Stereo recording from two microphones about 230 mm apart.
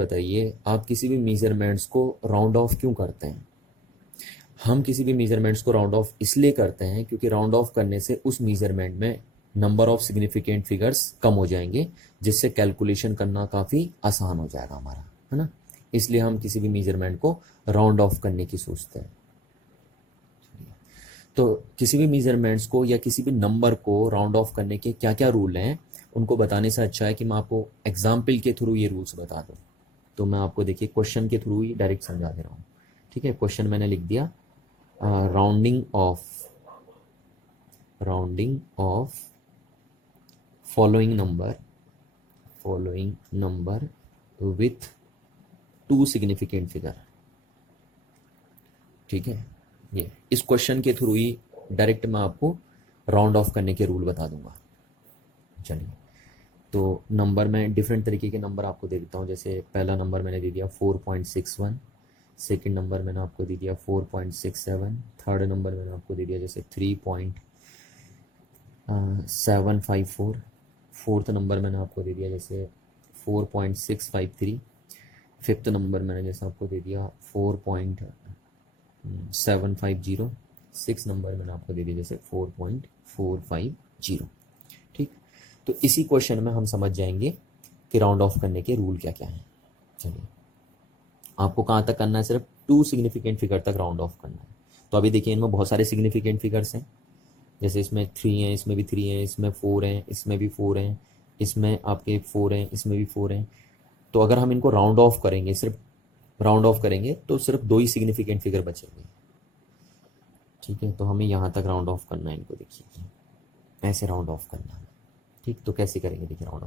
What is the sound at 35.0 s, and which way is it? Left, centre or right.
Speech, right.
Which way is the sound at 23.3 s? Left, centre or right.
Right.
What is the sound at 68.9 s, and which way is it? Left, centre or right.
Speech, right.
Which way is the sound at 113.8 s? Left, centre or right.
Right.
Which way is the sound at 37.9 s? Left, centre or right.
Right.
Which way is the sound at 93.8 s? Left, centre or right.
Centre.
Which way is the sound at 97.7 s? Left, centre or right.
Right.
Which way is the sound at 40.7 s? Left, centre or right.
Right.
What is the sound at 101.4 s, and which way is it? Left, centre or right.
Speech, centre.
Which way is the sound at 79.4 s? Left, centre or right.
Right.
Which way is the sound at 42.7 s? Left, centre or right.
Right.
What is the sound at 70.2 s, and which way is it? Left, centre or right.
Speech, right.